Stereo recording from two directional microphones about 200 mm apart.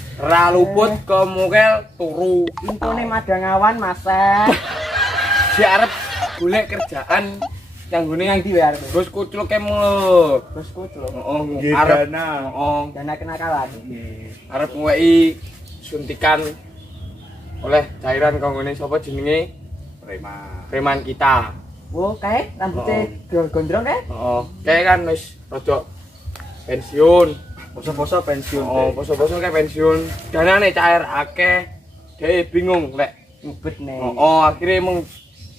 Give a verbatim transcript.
Ra luput ke mokel turu. Intune madang awan Mas. Si arep golek kerjaan yang gone yang ndi wae arep. Bos kucluke mulu. Bos kucluk. Heeh, arep dana. Heeh, dana kenakalan. Nggih. Arep ngweki suntikan oleh cairan kanggone sapa jenenge? Preman. Preman kita. Oh, kae rambutnya gondrong kae? Heeh. Kae kan wis rada pensiun. Poso-poso pensiun. Oh, poso-poso kayak pensiun. Danane cair akeh. Dhewe bingung lek nyubet nih. Oh, akhirnya emang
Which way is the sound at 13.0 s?
15° left (ahead or behind).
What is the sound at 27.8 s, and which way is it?
Speech, 15° right (ahead or behind).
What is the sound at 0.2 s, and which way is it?
Speech, 5° right (ahead or behind).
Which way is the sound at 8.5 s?
15° left (ahead or behind).